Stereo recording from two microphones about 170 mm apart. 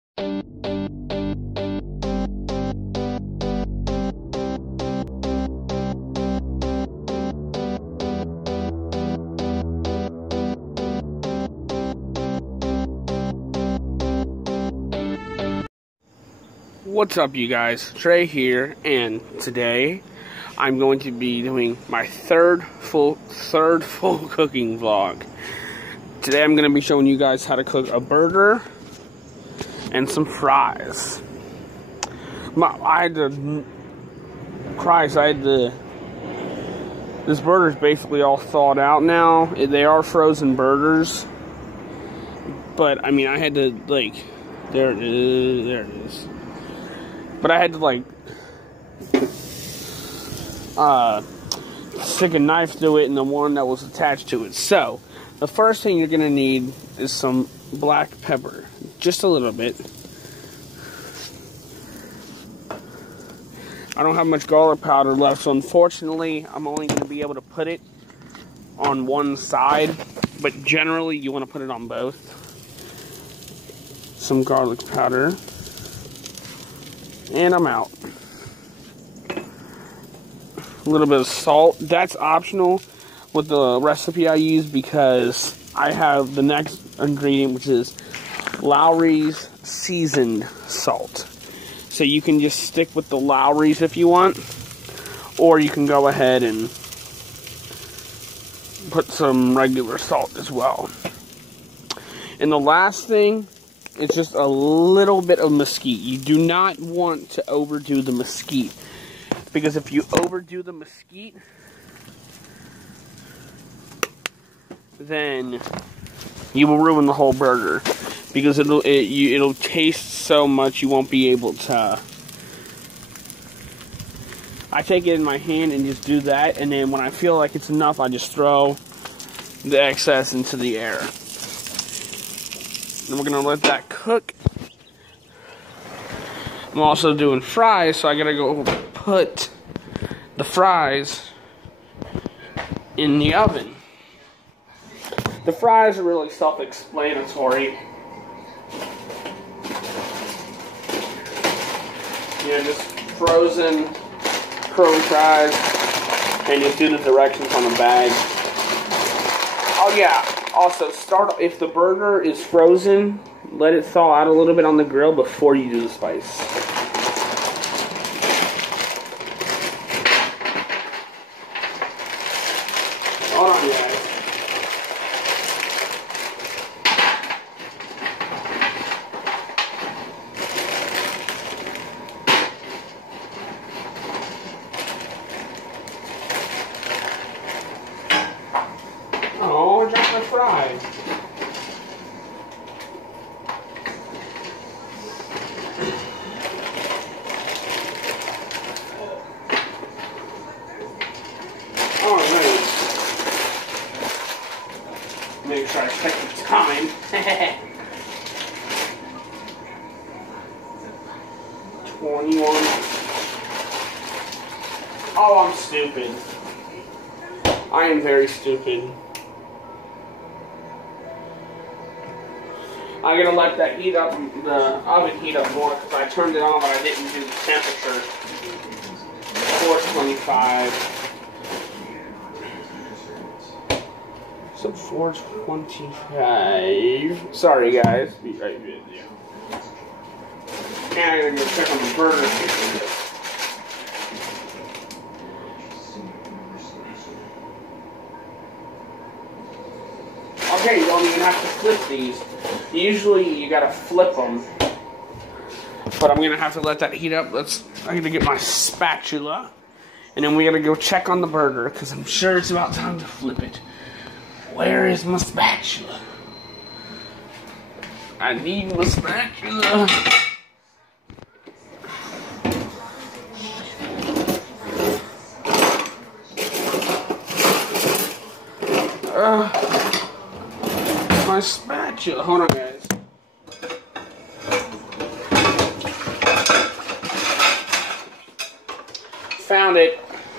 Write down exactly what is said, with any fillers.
What's up, you guys? Trey here, and today I'm going to be doing my third full third full cooking vlog. Today I'm going to be showing you guys how to cook a burger and some fries. My, I had to, Christ, I had to, this burger's basically all thawed out now. They are frozen burgers, but I mean, I had to, like, there it is, there it is. But I had to, like, uh, stick a knife through it and the one that was attached to it. So, the first thing you're going to need is some black pepper. Just a little bit. I don't have much garlic powder left, so unfortunately, I'm only going to be able to put it on one side. But generally, you want to put it on both. Some garlic powder. And I'm out. A little bit of salt. That's optional with the recipe I use because I have the next ingredient, which is Lawry's seasoned salt. So you can just stick with the Lawry's if you want, or you can go ahead and put some regular salt as well. And the last thing, it's just a little bit of mesquite. You do not want to overdo the mesquite, because if you overdo the mesquite, then you will ruin the whole burger, because it'll it, you, it'll taste so much you won't be able to. I take it in my hand and just do that, and then when I feel like it's enough, I just throw the excess into the air. And we're gonna let that cook. I'm also doing fries, so I gotta go put the fries in the oven. The fries are really self-explanatory. You know, just frozen curly fries, and just do the directions on the bag. Oh yeah. Also, start if the burger is frozen, let it thaw out a little bit on the grill before you do the spice. Hold on, guys. Oh, I dropped my fries. Alright. Make sure I check the time. twenty-one. Oh, I'm stupid. I am very stupid. I'm going to let that heat up, the oven heat up more, because I turned it on, but I didn't do the temperature. four twenty-five. So four twenty-five. Sorry, guys. Be right with you. Now I'm going to go check on the burger. Okay, you don't even have to flip these. Usually you gotta flip them, but I'm gonna have to let that heat up. Let's. I'm gonna get my spatula, and then we gotta go check on the burger because I'm sure it's about time to flip it. Where is my spatula? I need my spatula. Uh. My spatula. Hold on, guys. Found it.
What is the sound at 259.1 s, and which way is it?
Speech, 20° right (ahead or behind).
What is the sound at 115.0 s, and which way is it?
Speech, 10° right (ahead or behind).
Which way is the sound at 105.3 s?
25° left (ahead or behind).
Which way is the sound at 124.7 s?
40° right (ahead or behind).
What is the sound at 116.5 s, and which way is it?
Speech, centre (ahead or behind).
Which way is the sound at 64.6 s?
25° left (ahead or behind).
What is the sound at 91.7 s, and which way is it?
Speech, 50° left (ahead or behind).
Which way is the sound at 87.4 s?
25° left (ahead or behind).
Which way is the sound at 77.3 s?
30° left (ahead or behind).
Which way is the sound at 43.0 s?
55° left (ahead or behind).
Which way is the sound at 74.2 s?
40° left (ahead or behind).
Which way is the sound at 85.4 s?
20° right (ahead or behind).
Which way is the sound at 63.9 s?
60° left (ahead or behind).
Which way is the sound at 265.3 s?
25° right (ahead or behind).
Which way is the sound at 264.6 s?
10° left (ahead or behind).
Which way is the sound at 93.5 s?
5° left (ahead or behind).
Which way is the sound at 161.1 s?
Centre (ahead or behind).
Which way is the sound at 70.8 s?
15° left (ahead or behind).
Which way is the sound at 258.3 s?
25° right (ahead or behind).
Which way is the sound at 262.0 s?
Centre (ahead or behind).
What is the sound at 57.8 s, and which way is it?
Speech, 55° left (ahead or behind).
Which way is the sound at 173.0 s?
55° left (ahead or behind).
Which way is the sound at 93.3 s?
25° left (ahead or behind).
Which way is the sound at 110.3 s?
10° right (ahead or behind).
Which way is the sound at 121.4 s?
40° right (ahead or behind).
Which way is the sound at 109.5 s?
5° left (ahead or behind).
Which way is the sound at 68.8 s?
25° right (ahead or behind).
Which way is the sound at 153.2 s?
30° left (ahead or behind).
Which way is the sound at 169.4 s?
60° left (ahead or behind).